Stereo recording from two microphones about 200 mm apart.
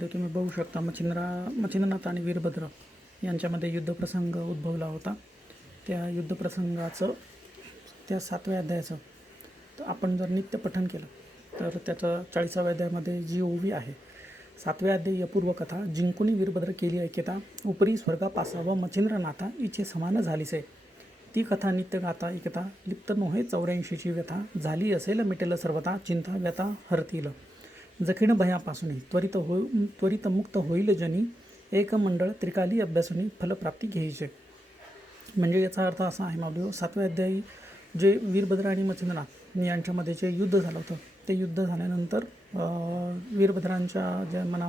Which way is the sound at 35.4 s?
15° right (ahead or behind).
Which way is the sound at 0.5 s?
5° right (ahead or behind).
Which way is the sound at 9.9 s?
20° right (ahead or behind).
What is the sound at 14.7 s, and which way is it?
Speech, 15° right (ahead or behind).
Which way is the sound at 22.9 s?
15° right (ahead or behind).